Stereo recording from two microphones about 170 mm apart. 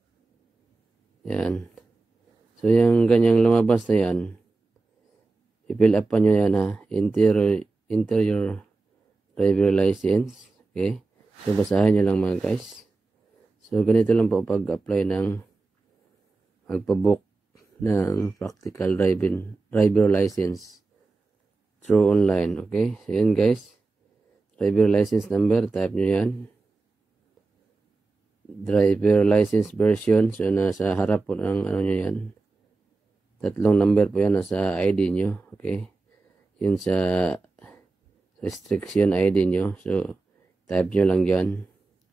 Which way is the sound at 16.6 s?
Centre (ahead or behind).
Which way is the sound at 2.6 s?
5° left (ahead or behind).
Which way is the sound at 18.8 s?
5° left (ahead or behind).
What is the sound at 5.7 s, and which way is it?
Speech, 5° left (ahead or behind).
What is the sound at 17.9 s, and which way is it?
Speech, 20° left (ahead or behind).